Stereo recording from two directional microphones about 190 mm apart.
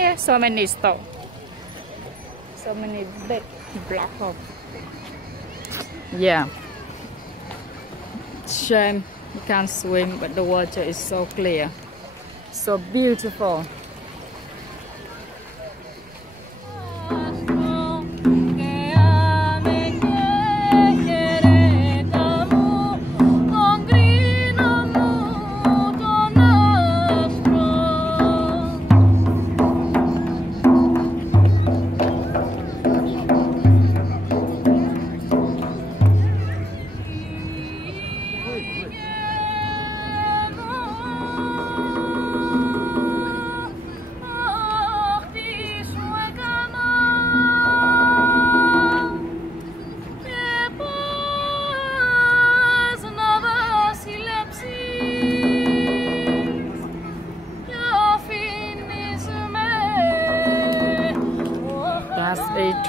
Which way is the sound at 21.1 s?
Centre (ahead or behind).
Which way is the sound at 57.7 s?
Centre (ahead or behind).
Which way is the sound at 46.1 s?
10° right (ahead or behind).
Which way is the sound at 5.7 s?
15° right (ahead or behind).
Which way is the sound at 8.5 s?
40° left (ahead or behind).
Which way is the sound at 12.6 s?
20° right (ahead or behind).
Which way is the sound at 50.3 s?
Centre (ahead or behind).